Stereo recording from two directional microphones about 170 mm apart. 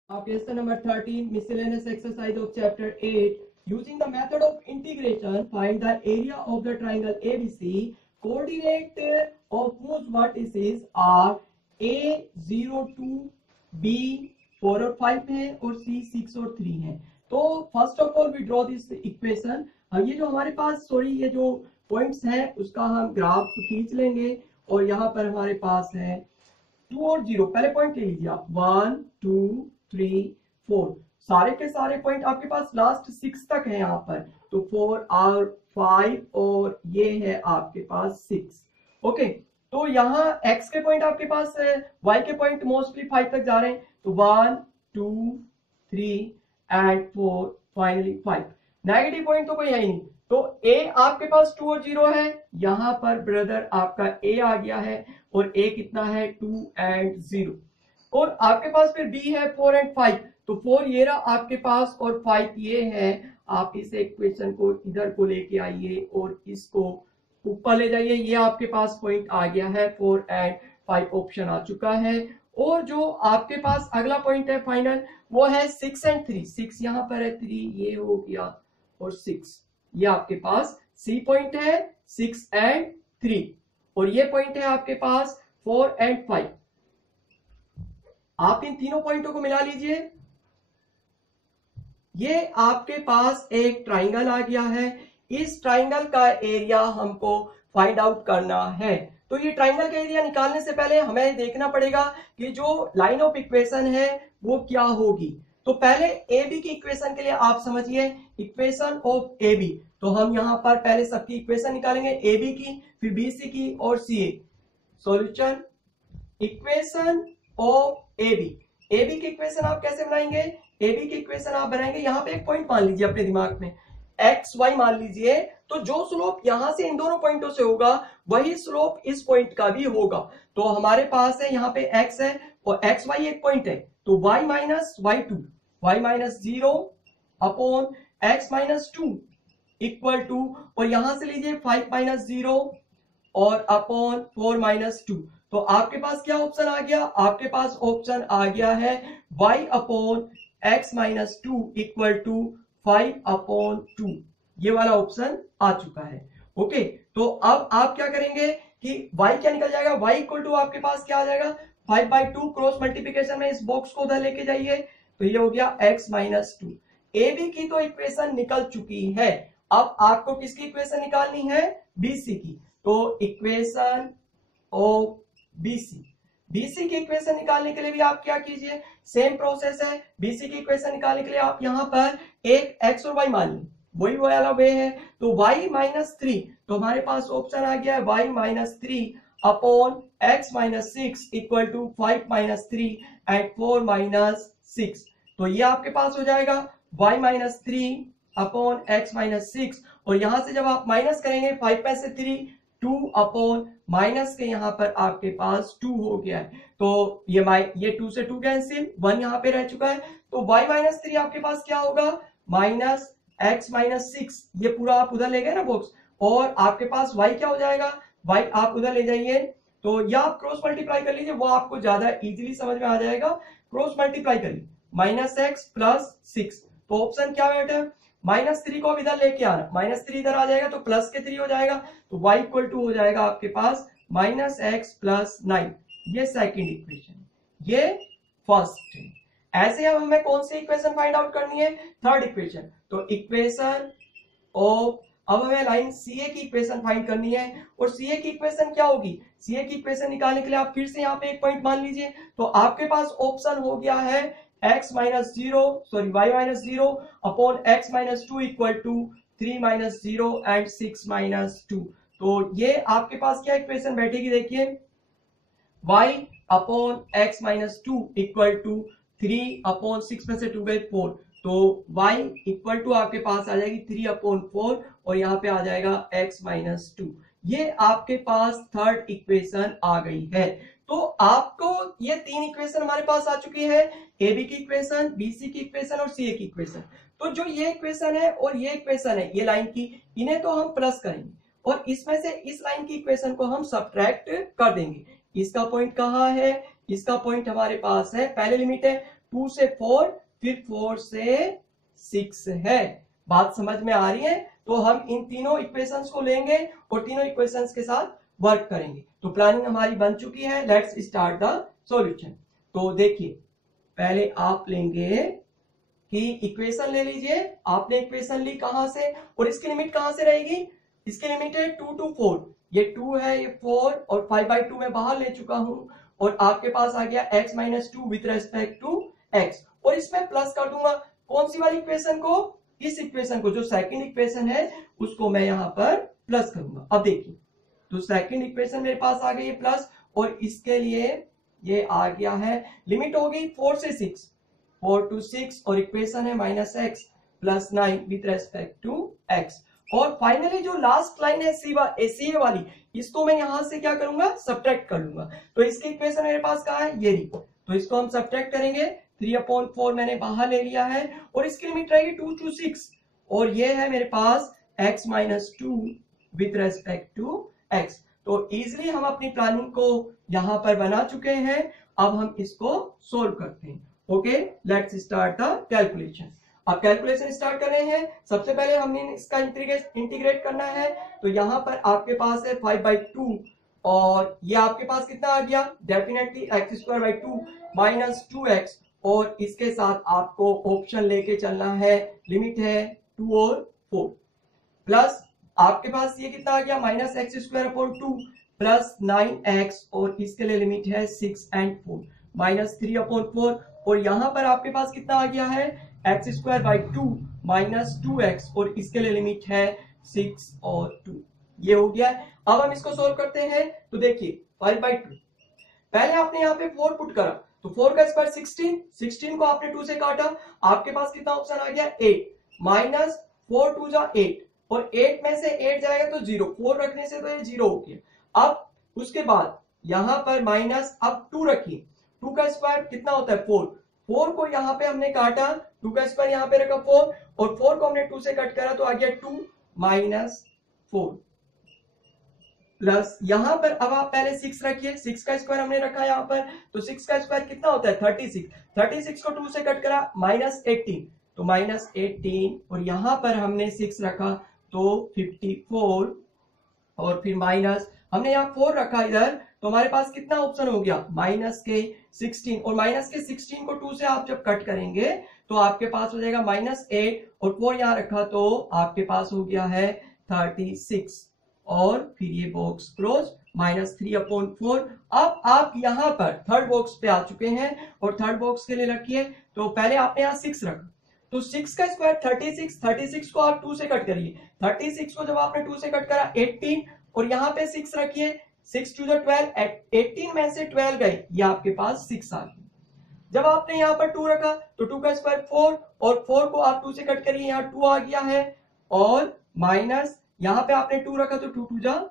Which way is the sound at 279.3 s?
Centre (ahead or behind).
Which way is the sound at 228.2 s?
10° left (ahead or behind).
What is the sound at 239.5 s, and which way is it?
Speech, 15° left (ahead or behind).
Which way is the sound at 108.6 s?
10° left (ahead or behind).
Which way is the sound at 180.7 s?
10° left (ahead or behind).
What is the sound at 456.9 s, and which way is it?
A woman's voice, 10° left (ahead or behind).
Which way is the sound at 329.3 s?
20° left (ahead or behind).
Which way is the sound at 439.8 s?
20° left (ahead or behind).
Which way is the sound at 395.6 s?
15° left (ahead or behind).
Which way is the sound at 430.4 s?
20° left (ahead or behind).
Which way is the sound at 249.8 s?
10° left (ahead or behind).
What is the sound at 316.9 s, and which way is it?
Speech, 20° left (ahead or behind).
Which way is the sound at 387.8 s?
20° left (ahead or behind).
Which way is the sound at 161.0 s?
10° left (ahead or behind).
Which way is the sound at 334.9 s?
15° left (ahead or behind).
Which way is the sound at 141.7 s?
5° left (ahead or behind).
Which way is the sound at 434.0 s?
20° left (ahead or behind).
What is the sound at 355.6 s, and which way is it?
Speech, 15° left (ahead or behind).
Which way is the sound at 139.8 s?
10° left (ahead or behind).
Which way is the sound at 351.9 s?
5° left (ahead or behind).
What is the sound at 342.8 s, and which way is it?
Speech, 15° left (ahead or behind).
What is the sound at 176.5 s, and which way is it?
Speech, 15° left (ahead or behind).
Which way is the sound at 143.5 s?
5° left (ahead or behind).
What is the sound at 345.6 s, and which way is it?
Speech, 15° left (ahead or behind).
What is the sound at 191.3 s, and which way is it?
Speech, 10° left (ahead or behind).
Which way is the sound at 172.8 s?
20° left (ahead or behind).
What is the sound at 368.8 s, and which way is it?
Speech, 15° left (ahead or behind).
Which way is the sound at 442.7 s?
20° left (ahead or behind).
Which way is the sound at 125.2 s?
Centre (ahead or behind).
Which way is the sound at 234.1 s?
10° left (ahead or behind).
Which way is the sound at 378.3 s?
20° left (ahead or behind).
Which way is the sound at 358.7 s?
10° left (ahead or behind).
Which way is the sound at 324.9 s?
20° left (ahead or behind).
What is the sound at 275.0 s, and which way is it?
Speech, centre (ahead or behind).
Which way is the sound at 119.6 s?
15° left (ahead or behind).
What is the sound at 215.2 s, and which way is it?
Speech, 10° left (ahead or behind).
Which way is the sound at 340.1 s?
15° left (ahead or behind).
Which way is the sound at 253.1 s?
15° left (ahead or behind).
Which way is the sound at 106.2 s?
5° left (ahead or behind).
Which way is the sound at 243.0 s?
20° left (ahead or behind).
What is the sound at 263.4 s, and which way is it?
Speech, 10° left (ahead or behind).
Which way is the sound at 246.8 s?
20° left (ahead or behind).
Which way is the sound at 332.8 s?
20° left (ahead or behind).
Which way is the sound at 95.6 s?
5° left (ahead or behind).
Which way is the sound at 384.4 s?
20° left (ahead or behind).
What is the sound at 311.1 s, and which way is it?
Speech, 20° left (ahead or behind).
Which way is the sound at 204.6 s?
10° left (ahead or behind).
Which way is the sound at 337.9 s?
15° left (ahead or behind).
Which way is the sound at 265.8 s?
10° left (ahead or behind).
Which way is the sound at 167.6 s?
10° left (ahead or behind).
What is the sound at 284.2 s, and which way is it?
Speech, 5° left (ahead or behind).